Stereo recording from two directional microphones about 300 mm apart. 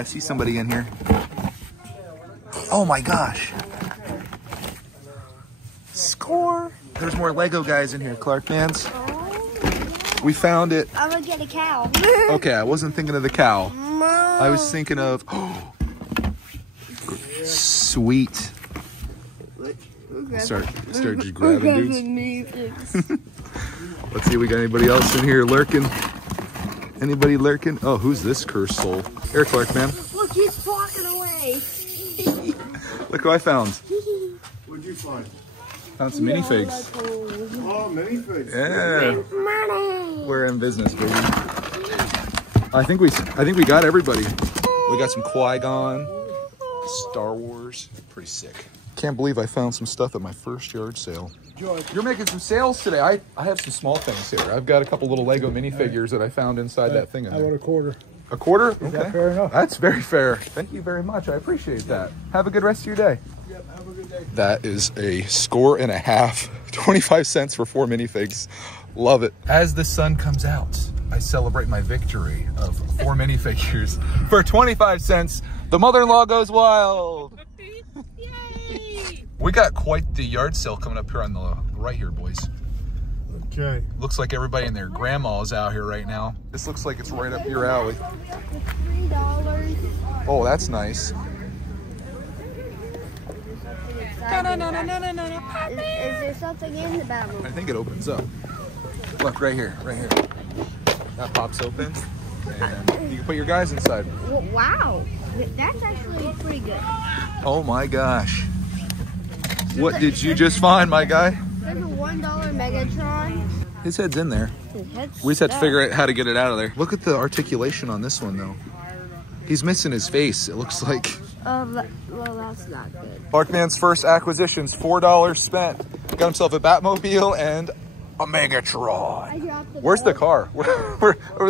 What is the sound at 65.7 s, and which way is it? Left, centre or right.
Speech, centre.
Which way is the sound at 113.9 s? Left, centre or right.
Centre.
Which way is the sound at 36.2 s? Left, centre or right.
Centre.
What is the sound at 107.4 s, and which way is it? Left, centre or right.
Speech, centre.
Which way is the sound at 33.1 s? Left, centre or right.
Centre.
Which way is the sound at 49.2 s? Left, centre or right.
Centre.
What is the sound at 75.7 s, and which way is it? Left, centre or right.
Speech, centre.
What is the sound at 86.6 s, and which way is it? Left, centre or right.
Speech, centre.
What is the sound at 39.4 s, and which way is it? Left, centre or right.
Speech, centre.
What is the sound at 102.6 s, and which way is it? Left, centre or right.
Speech, right.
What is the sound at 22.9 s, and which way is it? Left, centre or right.
Speech, centre.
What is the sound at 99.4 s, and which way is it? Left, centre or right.
Speech, centre.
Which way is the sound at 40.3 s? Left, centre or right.
Centre.